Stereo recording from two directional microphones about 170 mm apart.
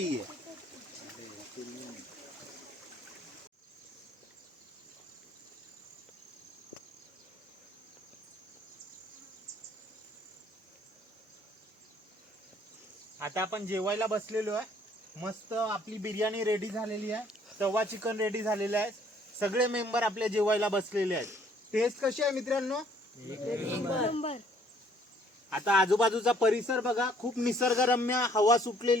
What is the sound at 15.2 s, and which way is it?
Speech, 15° right (ahead or behind).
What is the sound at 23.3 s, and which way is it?
Speech, 15° right (ahead or behind).